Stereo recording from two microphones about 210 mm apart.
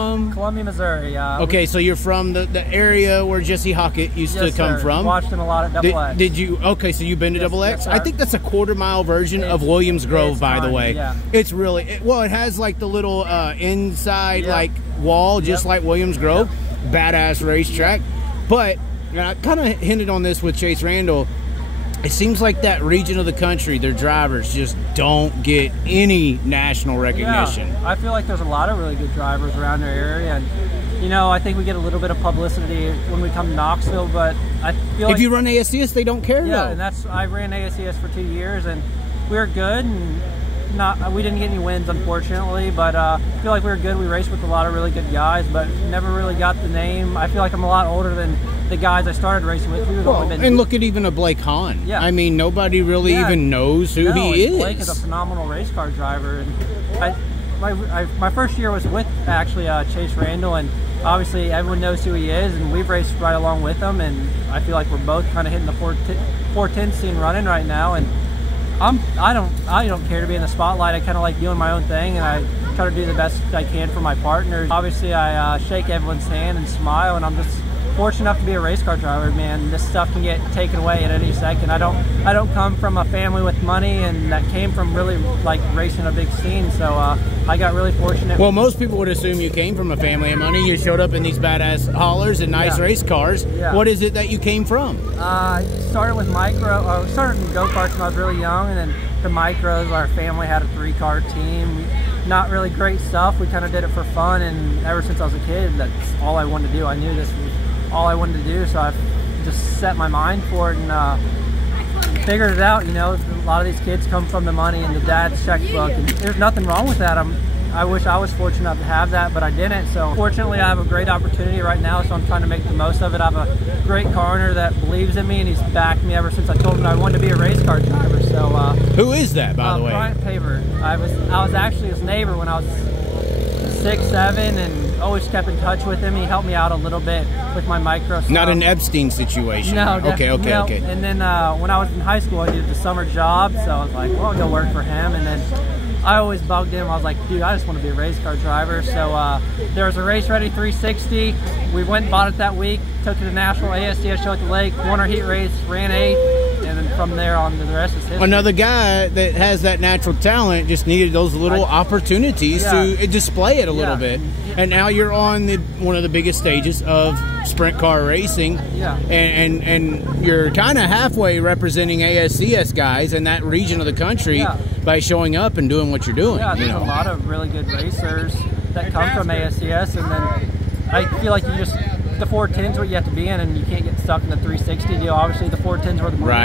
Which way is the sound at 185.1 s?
5° left (ahead or behind).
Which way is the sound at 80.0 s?
5° left (ahead or behind).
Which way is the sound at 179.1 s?
5° left (ahead or behind).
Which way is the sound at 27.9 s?
5° left (ahead or behind).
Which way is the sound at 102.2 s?
10° left (ahead or behind).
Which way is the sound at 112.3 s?
10° left (ahead or behind).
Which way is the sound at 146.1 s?
10° left (ahead or behind).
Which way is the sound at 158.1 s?
30° left (ahead or behind).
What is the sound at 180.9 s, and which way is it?
Speech, 5° left (ahead or behind).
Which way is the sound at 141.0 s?
10° left (ahead or behind).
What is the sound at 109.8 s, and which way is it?
Speech, 10° left (ahead or behind).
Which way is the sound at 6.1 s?
35° left (ahead or behind).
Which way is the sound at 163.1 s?
30° left (ahead or behind).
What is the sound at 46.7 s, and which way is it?
Speech, 5° left (ahead or behind).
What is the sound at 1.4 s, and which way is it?
Speech, 35° left (ahead or behind).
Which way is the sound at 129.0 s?
35° left (ahead or behind).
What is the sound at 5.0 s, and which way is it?
Speech, 5° left (ahead or behind).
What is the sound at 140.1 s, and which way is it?
Speech, 35° left (ahead or behind).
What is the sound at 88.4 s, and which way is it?
Speech, 30° left (ahead or behind).